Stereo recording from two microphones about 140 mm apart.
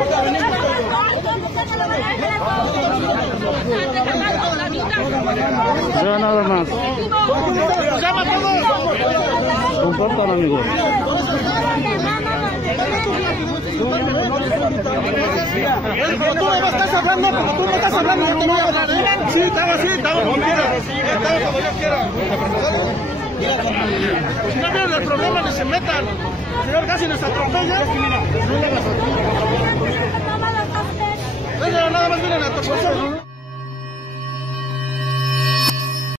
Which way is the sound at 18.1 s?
20° right (ahead or behind).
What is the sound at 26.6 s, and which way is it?
Speech, 15° left (ahead or behind).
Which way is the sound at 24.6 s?
10° left (ahead or behind).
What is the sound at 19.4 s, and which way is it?
Chatter, 20° right (ahead or behind).